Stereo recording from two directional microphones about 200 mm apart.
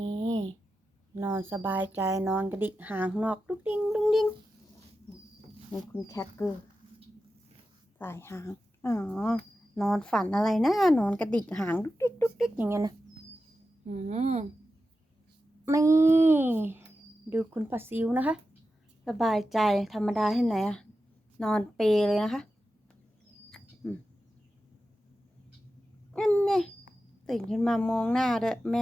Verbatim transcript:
นี่นอนสบายใจนอนกระดิกหางนอกดุ๊กดิ้งดุ๊กดิ้งนี่คุณแคทเกอร์สายหางอ๋อนอนฝันอะไรนะนอนกระดิกหางดุ๊กดิ๊กดุ๊กดิ๊กอย่างเงี้ยนะอืมนี่ดูคุณปลาซิวนะคะสบายใจธรรมดาที่ไหนอะนอนเปเลยนะคะนั่นไงตื่นขึ้นมามองหน้าด้วยแม่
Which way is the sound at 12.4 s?
10° right (ahead or behind).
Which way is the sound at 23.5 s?
5° left (ahead or behind).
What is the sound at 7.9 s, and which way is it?
Speech, 10° left (ahead or behind).